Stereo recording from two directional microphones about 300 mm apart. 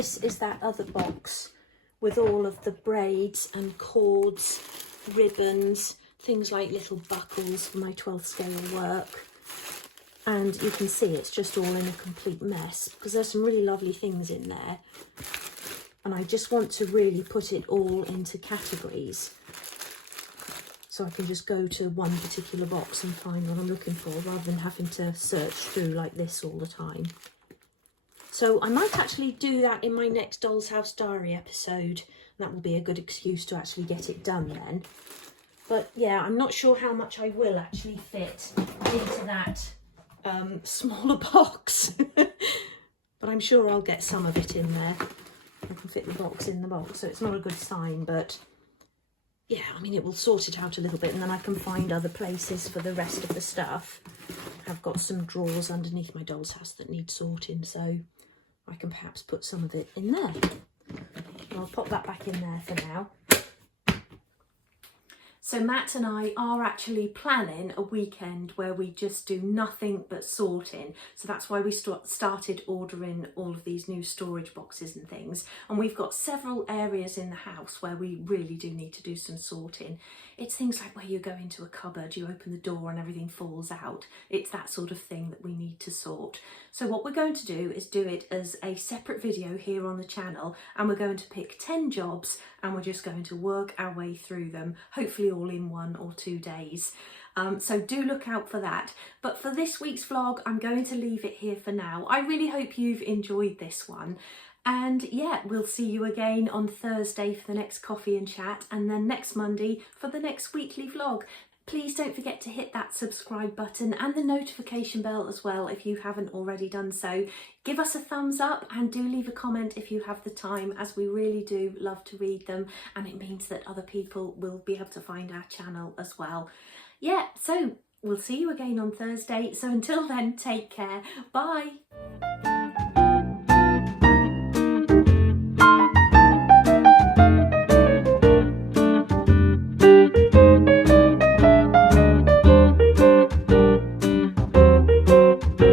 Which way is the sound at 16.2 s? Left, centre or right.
Centre.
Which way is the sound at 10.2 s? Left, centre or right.
Centre.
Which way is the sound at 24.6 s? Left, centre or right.
Centre.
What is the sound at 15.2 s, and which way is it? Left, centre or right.
Crumpling, centre.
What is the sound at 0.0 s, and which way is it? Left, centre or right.
Speech, centre.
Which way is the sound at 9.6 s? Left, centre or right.
Centre.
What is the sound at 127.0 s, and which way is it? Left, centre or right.
A woman's voice, centre.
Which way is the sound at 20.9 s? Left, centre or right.
Centre.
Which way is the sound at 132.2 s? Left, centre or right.
Centre.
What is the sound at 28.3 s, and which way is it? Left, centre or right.
Speech, centre.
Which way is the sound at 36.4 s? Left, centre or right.
Left.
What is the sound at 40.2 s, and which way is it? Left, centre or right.
Speech, left.